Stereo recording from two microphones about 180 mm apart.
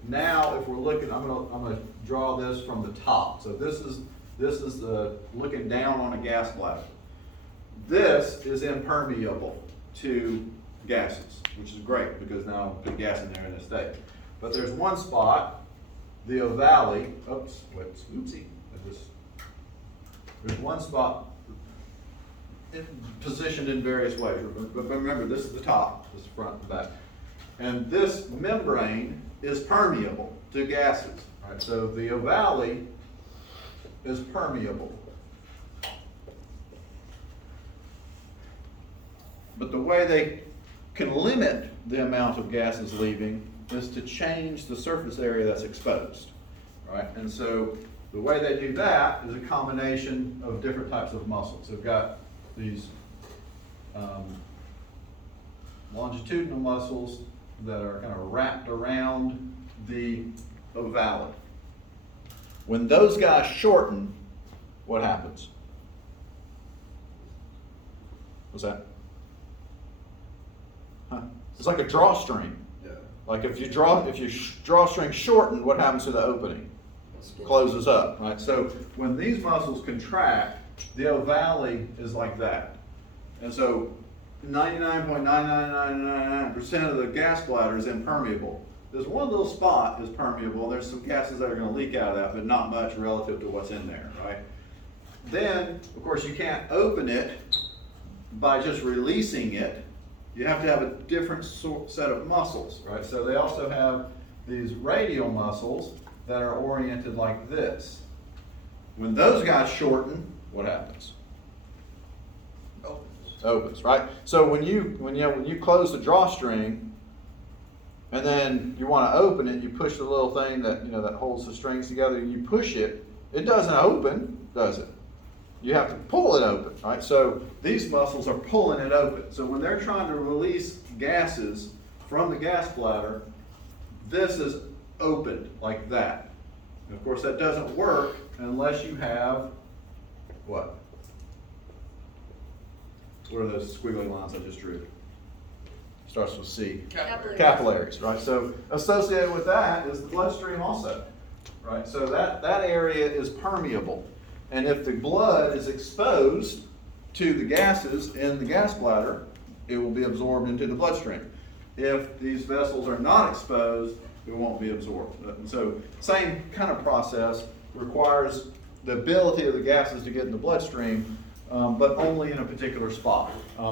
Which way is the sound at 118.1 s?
35° left (ahead or behind).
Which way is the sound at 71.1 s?
35° left (ahead or behind).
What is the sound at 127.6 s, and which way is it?
A man's voice, 70° left (ahead or behind).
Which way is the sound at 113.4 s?
30° left (ahead or behind).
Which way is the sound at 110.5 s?
65° left (ahead or behind).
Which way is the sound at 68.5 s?
35° left (ahead or behind).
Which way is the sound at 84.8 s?
90° left.